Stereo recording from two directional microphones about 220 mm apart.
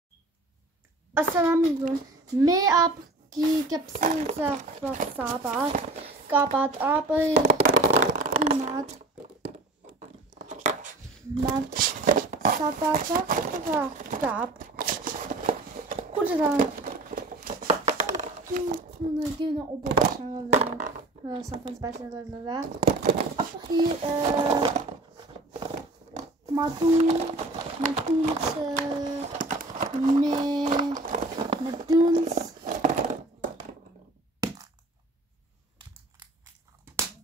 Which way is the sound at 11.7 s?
35° right (ahead or behind).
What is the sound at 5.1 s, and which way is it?
Speech, 5° right (ahead or behind).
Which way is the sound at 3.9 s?
30° right (ahead or behind).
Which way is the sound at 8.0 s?
35° right (ahead or behind).